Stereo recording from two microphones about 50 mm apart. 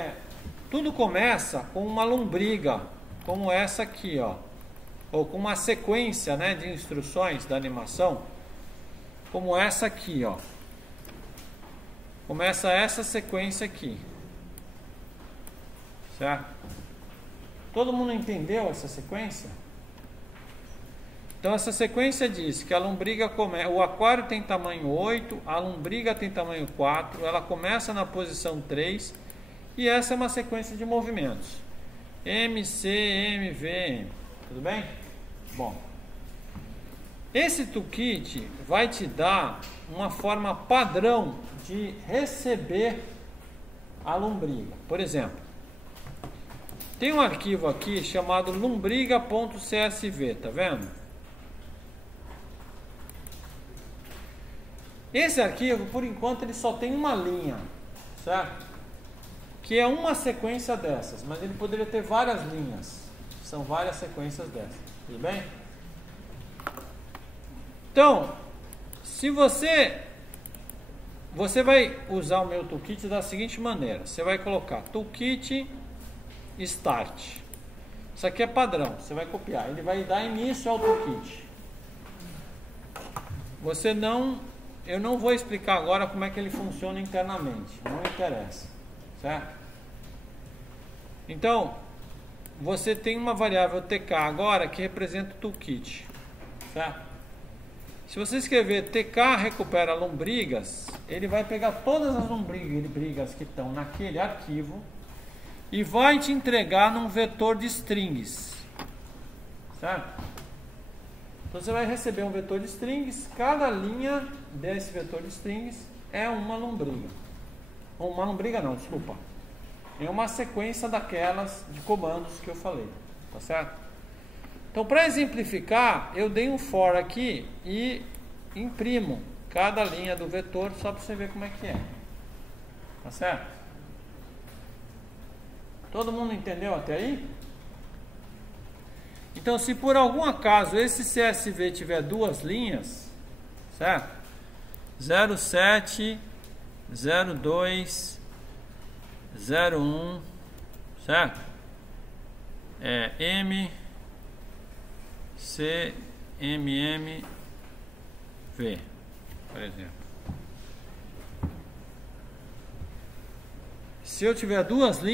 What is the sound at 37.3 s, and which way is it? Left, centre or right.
A man's voice, centre.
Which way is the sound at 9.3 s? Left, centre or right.
Centre.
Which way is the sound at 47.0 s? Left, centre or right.
Centre.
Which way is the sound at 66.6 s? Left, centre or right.
Right.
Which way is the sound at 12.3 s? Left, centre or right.
Centre.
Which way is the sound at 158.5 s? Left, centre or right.
Centre.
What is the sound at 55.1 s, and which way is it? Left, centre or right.
Speech, centre.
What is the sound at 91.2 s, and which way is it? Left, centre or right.
A man's voice, centre.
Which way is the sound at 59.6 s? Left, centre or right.
Centre.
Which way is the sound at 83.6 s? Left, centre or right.
Centre.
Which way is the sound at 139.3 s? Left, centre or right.
Centre.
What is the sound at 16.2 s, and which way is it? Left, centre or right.
Speech, centre.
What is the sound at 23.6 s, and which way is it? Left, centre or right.
A man's voice, centre.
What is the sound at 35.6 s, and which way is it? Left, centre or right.
Speech, left.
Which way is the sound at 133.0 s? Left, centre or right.
Centre.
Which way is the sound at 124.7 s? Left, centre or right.
Centre.